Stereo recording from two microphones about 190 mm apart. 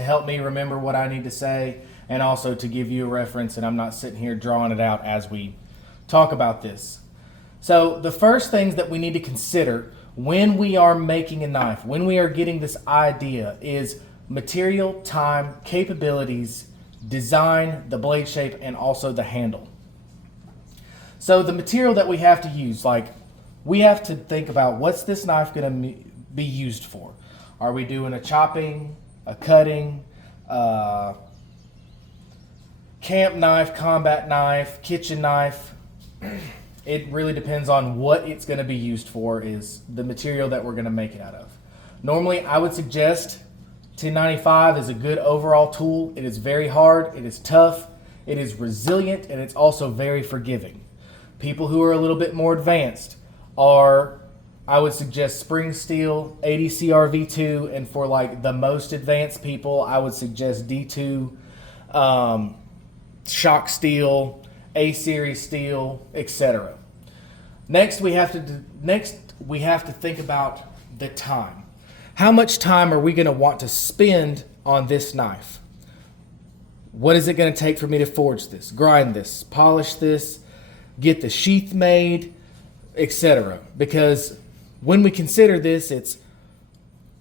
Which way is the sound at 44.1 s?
30° left (ahead or behind).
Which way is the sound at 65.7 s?
30° left (ahead or behind).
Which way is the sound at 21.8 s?
35° left (ahead or behind).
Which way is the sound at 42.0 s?
30° left (ahead or behind).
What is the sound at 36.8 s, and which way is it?
Speech, 30° left (ahead or behind).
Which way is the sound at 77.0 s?
70° left (ahead or behind).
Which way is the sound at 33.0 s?
35° left (ahead or behind).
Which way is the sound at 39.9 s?
30° left (ahead or behind).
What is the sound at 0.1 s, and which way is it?
Speech, 30° left (ahead or behind).